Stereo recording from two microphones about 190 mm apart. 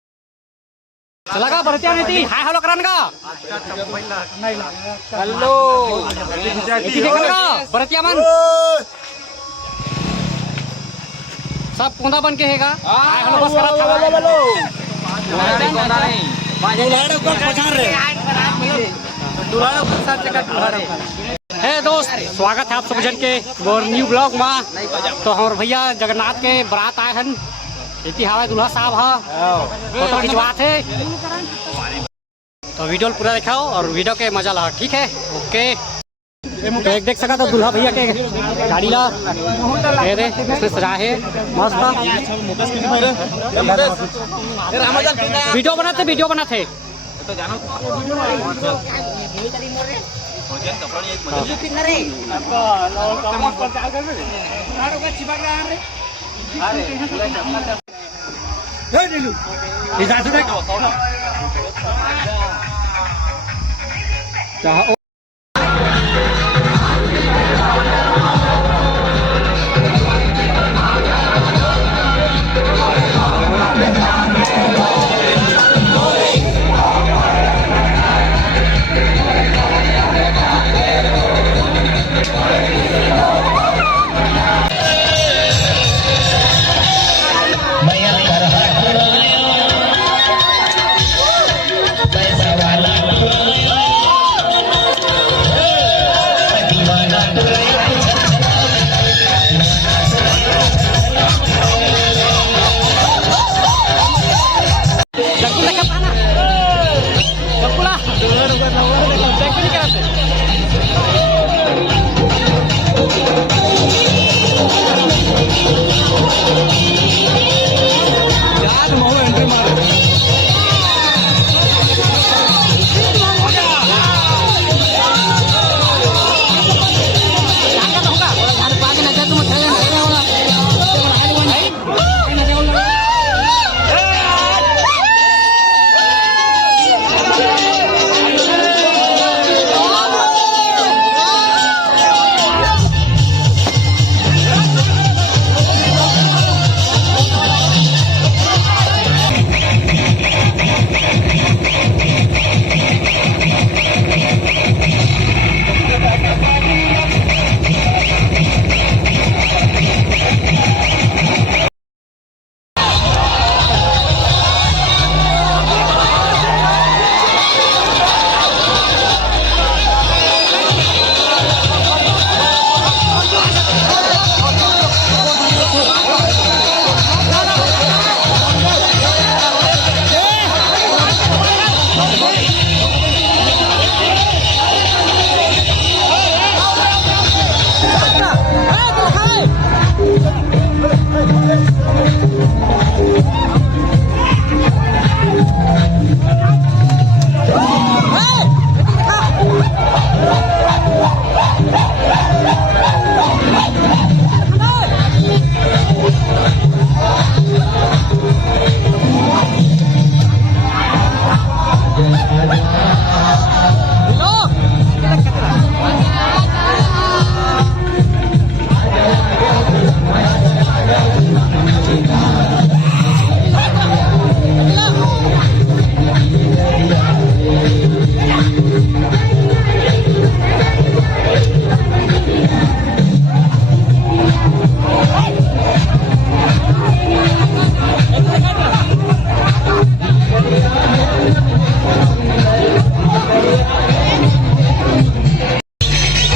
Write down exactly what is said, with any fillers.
चला का भरती आणि ती हाय हॅलो करा का हॅलो भरती मन सब कोंदा बन के है का हाय हॅलो बस करा हेलो कोंदा नहीं दुलाड़ो को पछाड़ रे दुलाड़ो को साथ जगह दुलाड़ो है दोस्त स्वागत है आप सब जन के और न्यू ब्लॉग में। तो हमारे भैया जगन्नाथ के बारात आए हैं इति हवा दूल्हा साहब हा फोटो खिंचवात है तो वीडियो पूरा दिखाओ और वीडियो के मजा ला ठीक है ओके। तो एक देख सका तो दूल्हा भैया के गाड़ी ला दे दे इसमें सजा है मस्त वीडियो बनाते वीडियो बनाते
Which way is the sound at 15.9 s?
5° left (ahead or behind).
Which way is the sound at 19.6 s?
20° right (ahead or behind).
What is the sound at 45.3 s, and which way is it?
Speech, 10° left (ahead or behind).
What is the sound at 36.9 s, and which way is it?
Speech, 10° left (ahead or behind).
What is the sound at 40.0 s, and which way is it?
Speech, centre (ahead or behind).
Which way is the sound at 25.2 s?
10° left (ahead or behind).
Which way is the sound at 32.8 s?
5° left (ahead or behind).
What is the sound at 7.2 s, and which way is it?
A man's voice, 10° left (ahead or behind).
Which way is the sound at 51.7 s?
55° left (ahead or behind).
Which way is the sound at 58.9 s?
60° right (ahead or behind).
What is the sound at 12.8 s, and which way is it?
Speech, 35° left (ahead or behind).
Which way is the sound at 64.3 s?
55° right (ahead or behind).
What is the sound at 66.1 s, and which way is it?
Music, centre (ahead or behind).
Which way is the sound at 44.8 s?
15° left (ahead or behind).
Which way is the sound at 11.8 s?
20° left (ahead or behind).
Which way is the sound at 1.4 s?
15° left (ahead or behind).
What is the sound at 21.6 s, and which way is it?
Speech, 5° left (ahead or behind).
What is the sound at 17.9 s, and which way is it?
Vehicle, 10° left (ahead or behind).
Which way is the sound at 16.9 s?
45° right (ahead or behind).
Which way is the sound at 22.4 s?
5° left (ahead or behind).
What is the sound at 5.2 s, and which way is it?
Speech, 15° right (ahead or behind).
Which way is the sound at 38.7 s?
25° left (ahead or behind).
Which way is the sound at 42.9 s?
25° left (ahead or behind).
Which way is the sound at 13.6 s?
15° left (ahead or behind).